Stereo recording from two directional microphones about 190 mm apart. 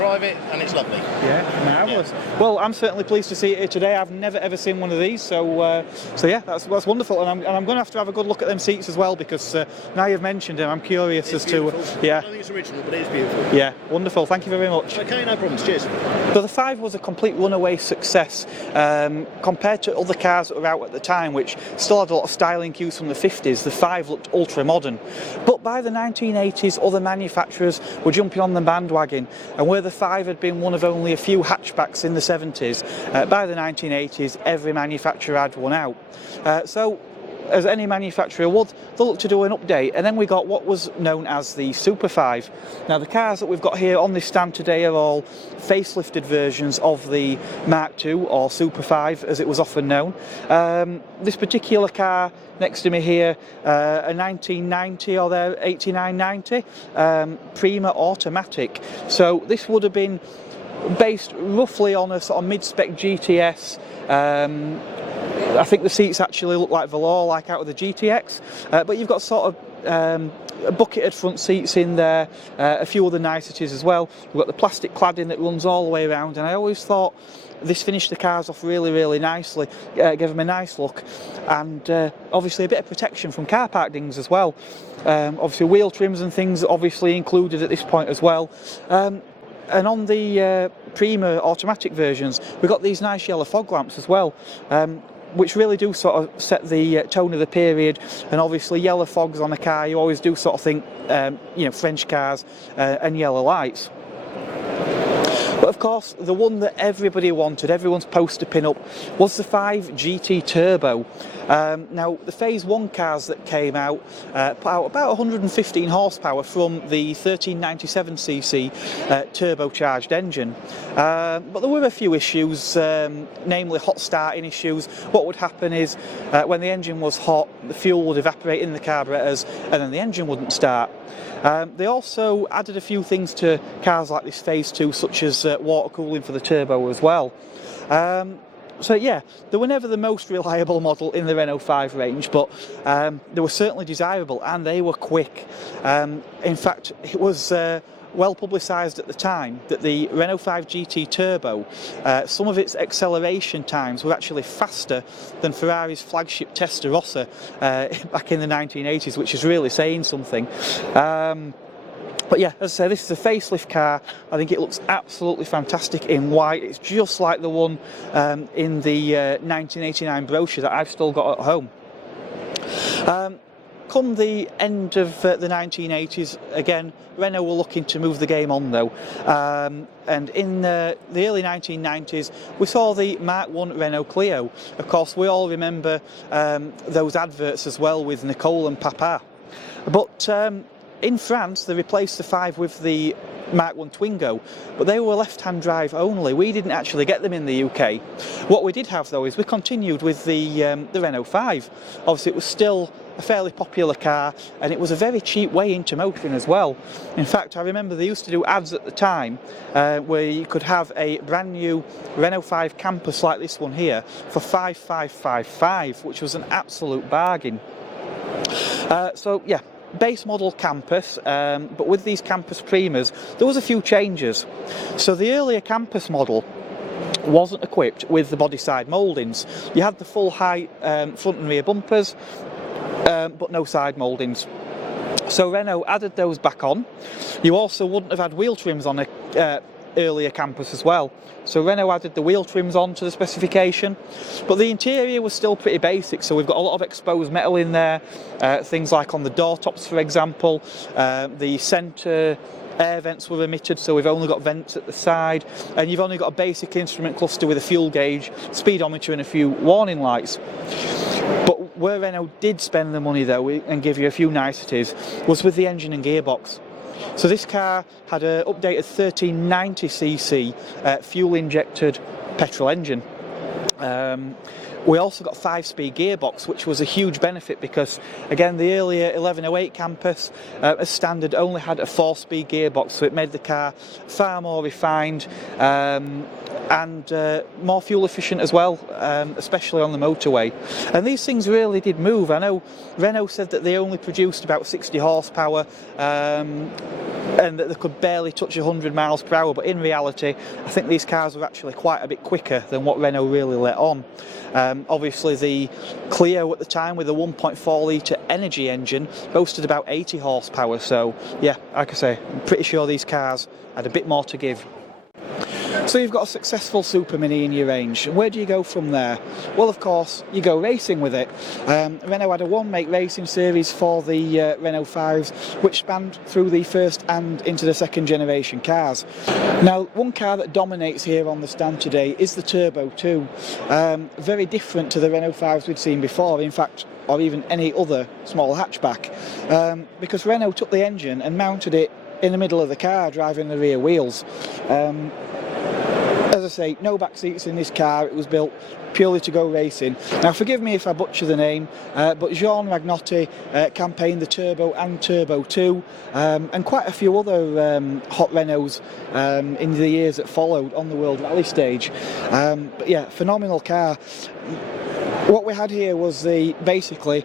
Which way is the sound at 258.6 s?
20° left (ahead or behind).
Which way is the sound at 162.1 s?
15° left (ahead or behind).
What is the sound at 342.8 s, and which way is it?
Speech, 35° left (ahead or behind).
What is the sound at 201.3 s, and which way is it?
Speech, 5° left (ahead or behind).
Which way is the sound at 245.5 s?
10° left (ahead or behind).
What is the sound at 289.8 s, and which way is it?
A man's voice, centre (ahead or behind).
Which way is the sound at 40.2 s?
20° left (ahead or behind).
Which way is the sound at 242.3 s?
15° left (ahead or behind).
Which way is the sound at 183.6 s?
20° left (ahead or behind).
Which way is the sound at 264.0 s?
5° left (ahead or behind).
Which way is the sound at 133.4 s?
5° left (ahead or behind).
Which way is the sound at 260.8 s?
20° left (ahead or behind).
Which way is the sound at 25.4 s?
15° left (ahead or behind).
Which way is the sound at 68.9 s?
15° left (ahead or behind).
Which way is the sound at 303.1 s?
20° left (ahead or behind).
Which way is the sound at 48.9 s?
Centre (ahead or behind).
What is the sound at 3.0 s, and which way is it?
Speech, 15° left (ahead or behind).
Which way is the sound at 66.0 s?
15° left (ahead or behind).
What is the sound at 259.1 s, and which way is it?
Speech, centre (ahead or behind).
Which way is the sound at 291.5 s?
5° left (ahead or behind).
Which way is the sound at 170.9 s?
5° right (ahead or behind).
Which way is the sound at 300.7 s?
10° left (ahead or behind).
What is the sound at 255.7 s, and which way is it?
Speech, 20° left (ahead or behind).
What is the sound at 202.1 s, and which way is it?
Speech, 20° left (ahead or behind).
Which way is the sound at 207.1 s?
20° left (ahead or behind).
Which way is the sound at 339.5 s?
25° left (ahead or behind).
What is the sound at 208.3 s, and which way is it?
Speech, 5° left (ahead or behind).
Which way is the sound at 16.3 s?
10° left (ahead or behind).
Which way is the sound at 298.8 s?
5° left (ahead or behind).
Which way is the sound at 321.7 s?
25° left (ahead or behind).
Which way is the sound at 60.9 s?
5° left (ahead or behind).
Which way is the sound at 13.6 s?
10° left (ahead or behind).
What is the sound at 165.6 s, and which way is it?
Speech, 15° left (ahead or behind).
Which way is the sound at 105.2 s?
20° left (ahead or behind).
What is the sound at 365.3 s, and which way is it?
Speech, 15° left (ahead or behind).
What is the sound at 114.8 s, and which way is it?
Speech, 15° left (ahead or behind).